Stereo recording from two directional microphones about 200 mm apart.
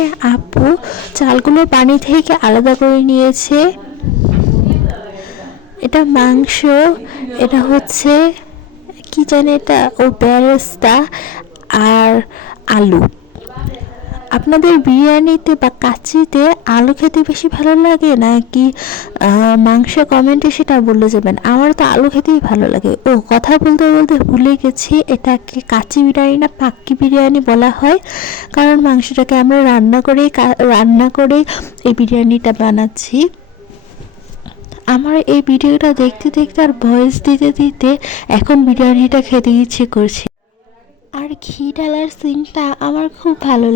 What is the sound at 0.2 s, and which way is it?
A woman's voice, 45° left (ahead or behind).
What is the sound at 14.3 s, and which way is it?
A woman's voice, 50° left (ahead or behind).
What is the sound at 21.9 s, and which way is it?
A woman's voice, 45° left (ahead or behind).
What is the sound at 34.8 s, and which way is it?
A woman's voice, 40° left (ahead or behind).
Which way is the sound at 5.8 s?
45° left (ahead or behind).